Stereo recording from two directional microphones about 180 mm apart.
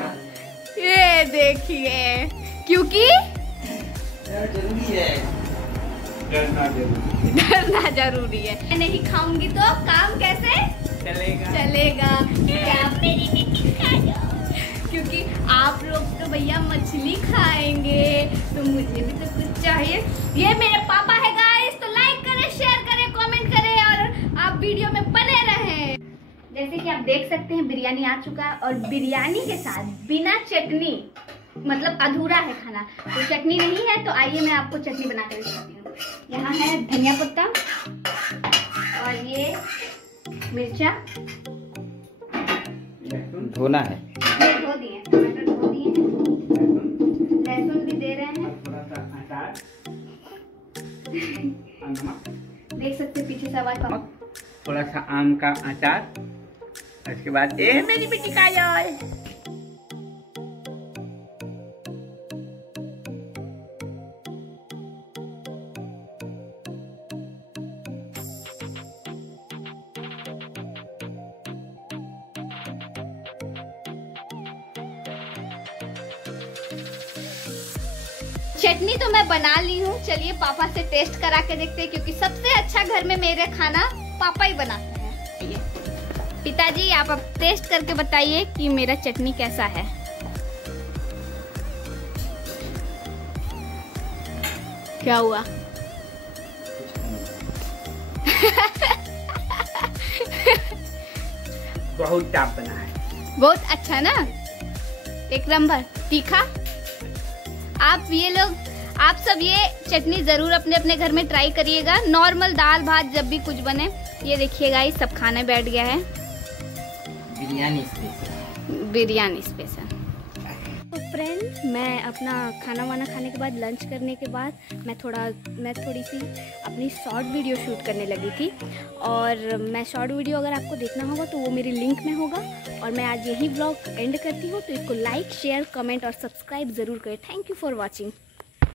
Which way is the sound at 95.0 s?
20° left (ahead or behind).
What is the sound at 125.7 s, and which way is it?
Speech, centre (ahead or behind).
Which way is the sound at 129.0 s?
20° left (ahead or behind).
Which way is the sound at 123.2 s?
20° left (ahead or behind).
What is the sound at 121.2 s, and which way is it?
Speech, centre (ahead or behind).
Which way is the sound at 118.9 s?
15° left (ahead or behind).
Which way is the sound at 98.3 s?
20° left (ahead or behind).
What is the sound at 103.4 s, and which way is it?
Speech, 20° left (ahead or behind).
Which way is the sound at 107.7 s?
15° left (ahead or behind).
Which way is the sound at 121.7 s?
20° left (ahead or behind).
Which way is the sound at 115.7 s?
20° left (ahead or behind).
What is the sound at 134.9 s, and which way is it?
Speech, 20° left (ahead or behind).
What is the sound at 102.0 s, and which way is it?
Speech, centre (ahead or behind).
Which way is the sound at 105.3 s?
20° left (ahead or behind).